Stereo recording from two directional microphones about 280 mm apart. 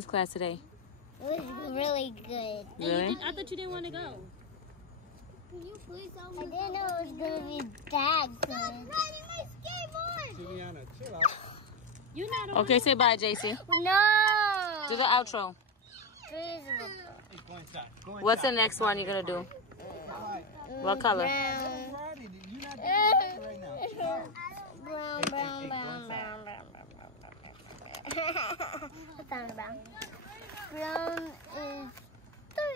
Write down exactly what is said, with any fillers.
class today? It was really good. Really? Did, I thought you didn't want to go. Can you please tell me? I didn't know it was going to be that good. I'm riding my skateboard. Juliana, chill out. You're not okay, say bye, Jason. No. Do the outro. What's the next one you're going to do? What color? Brown. Brown, brown, brown, brown, brown, brown. Brown is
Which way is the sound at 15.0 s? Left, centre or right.
Centre.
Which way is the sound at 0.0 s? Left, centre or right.
Centre.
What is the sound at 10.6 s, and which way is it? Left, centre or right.
Speech, right.